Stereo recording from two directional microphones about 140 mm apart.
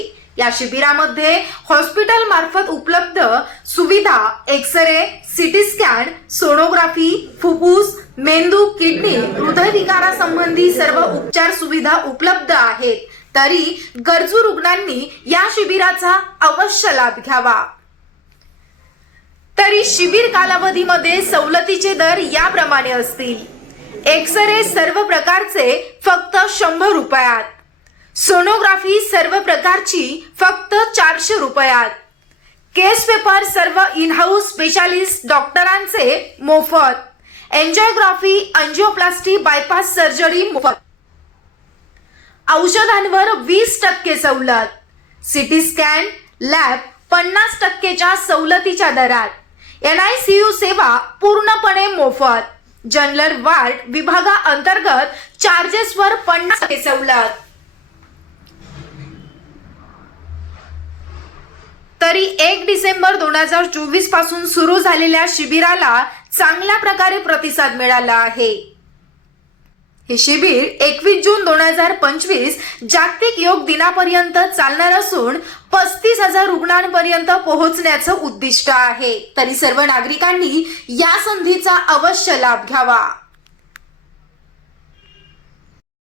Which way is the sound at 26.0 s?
Centre (ahead or behind).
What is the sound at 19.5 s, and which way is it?
A woman's voice, 10° right (ahead or behind).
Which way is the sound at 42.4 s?
10° right (ahead or behind).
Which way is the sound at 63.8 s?
15° right (ahead or behind).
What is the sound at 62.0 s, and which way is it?
A woman's voice, centre (ahead or behind).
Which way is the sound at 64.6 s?
15° right (ahead or behind).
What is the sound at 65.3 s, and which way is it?
A woman's voice, 20° right (ahead or behind).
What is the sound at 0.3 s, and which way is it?
A woman's voice, 15° right (ahead or behind).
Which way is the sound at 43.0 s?
10° right (ahead or behind).